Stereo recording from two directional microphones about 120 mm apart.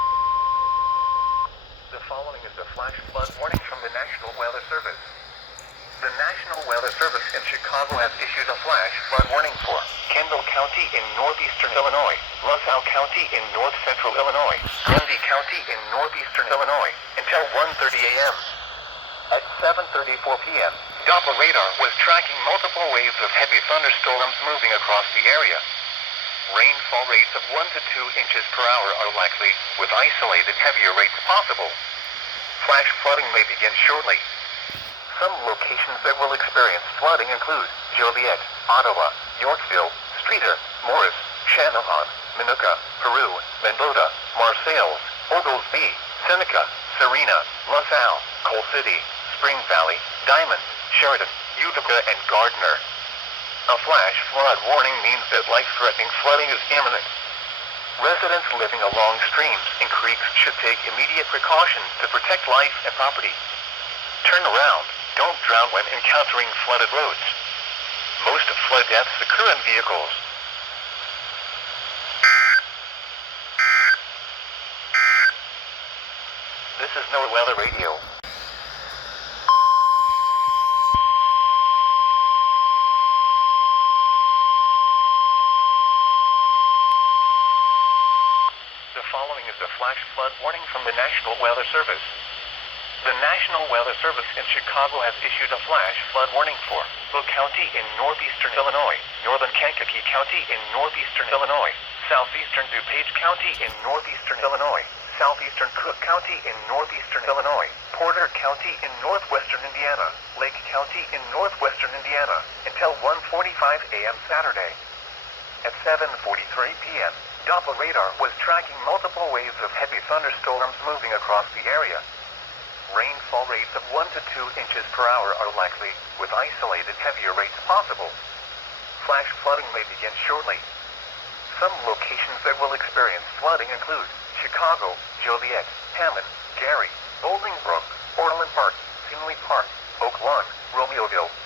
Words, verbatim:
The following is a flash flood warning from the National Weather Service. The National Weather Service in Chicago has issued a flash flood warning for Kendall County in northeastern Illinois, LaSalle County in north central Illinois, Grundy County in northeastern Illinois, until one thirty a m At seven thirty-four p m, Doppler radar was tracking multiple waves of heavy thunderstorms moving across the area. Rainfall rates of one to two inches per hour are likely, with isolated heavier rates possible. Flash flooding may begin shortly. Some locations that will experience flooding include Joliet, Ottawa, Yorkville, Streator, Morris, Channahon, Minooka, Peru, Mendota, Marseilles, Oglesby, Seneca, Serena, LaSalle, Coal City, Spring Valley, Diamond, Sheridan, Utica, and Gardner. A flash flood warning means that life-threatening flooding is imminent. Residents living along streams and creeks should take immediate precautions to protect life and property. Turn around. Don't drown when encountering flooded roads. Most flood deaths occur in vehicles. This is NOAA Weather Radio. The following is a flash flood warning from the National Weather Service. The National Weather Service in Chicago has issued a flash flood warning for Will County in northeastern Illinois, northern Kankakee County in northeastern Illinois, southeastern DuPage County in northeastern Illinois, southeastern Cook County in northeastern Illinois, Porter County in northwestern Indiana, Lake County in northwestern Indiana, until one forty-five a m Saturday. At seven forty-three p m, Doppler radar was tracking multiple waves of heavy thunderstorms moving across the area. Rainfall rates of one to two inches per hour are likely, with isolated heavier rates possible. Flash flooding may begin shortly. Some locations that will experience flooding include Chicago, Joliet, Hammond, Gary, Bolingbrook, Orland Park, Tinley Park, Oak Lawn, Romeoville,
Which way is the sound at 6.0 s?
15° left (ahead or behind).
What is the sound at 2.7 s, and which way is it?
Speech, 45° left (ahead or behind).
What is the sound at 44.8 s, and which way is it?
Speech, 15° left (ahead or behind).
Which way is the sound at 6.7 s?
15° left (ahead or behind).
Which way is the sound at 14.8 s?
5° right (ahead or behind).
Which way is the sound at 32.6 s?
30° left (ahead or behind).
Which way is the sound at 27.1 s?
5° left (ahead or behind).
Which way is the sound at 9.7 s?
25° left (ahead or behind).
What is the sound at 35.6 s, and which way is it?
Speech, 25° left (ahead or behind).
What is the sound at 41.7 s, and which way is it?
Speech, 20° left (ahead or behind).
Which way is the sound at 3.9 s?
10° left (ahead or behind).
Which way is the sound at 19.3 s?
40° left (ahead or behind).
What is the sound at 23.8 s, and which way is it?
Speech, 30° left (ahead or behind).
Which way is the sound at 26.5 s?
30° left (ahead or behind).